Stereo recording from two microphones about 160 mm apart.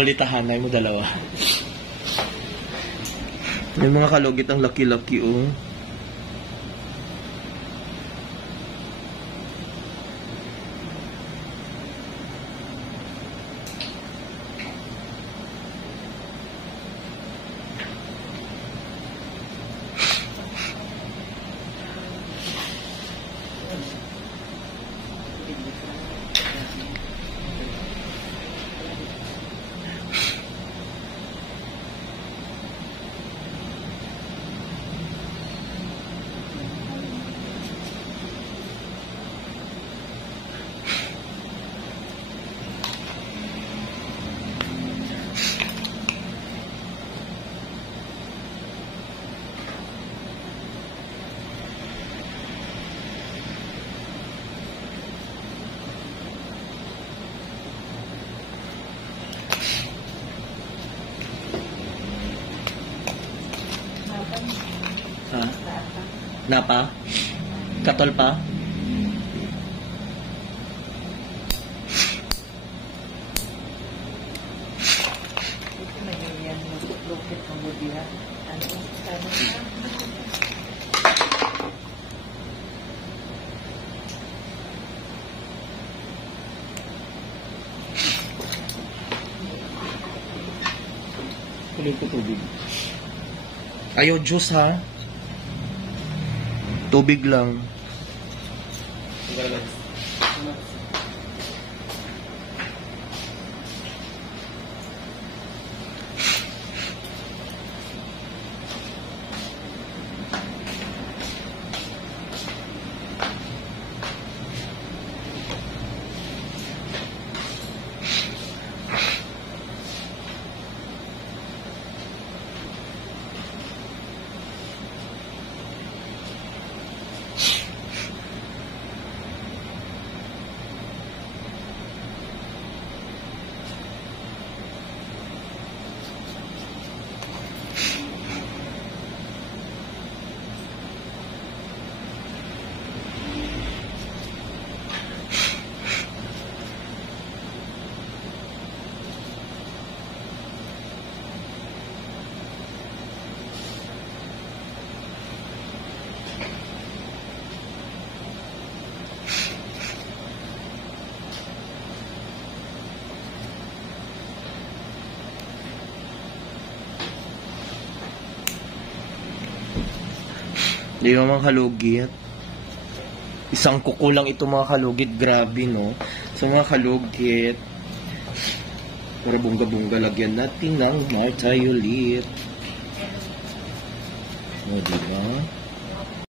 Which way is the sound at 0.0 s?
50° right (ahead or behind).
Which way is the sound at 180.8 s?
70° right (ahead or behind).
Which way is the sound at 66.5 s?
70° right (ahead or behind).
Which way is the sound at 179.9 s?
85° right.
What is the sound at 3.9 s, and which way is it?
Speech, 90° right.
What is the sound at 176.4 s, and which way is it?
Speech, 85° right.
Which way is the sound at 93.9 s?
70° right (ahead or behind).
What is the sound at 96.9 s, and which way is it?
Speech, 90° right.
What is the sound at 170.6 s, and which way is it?
Speech, 90° right.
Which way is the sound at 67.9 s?
75° right (ahead or behind).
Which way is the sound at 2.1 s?
25° right (ahead or behind).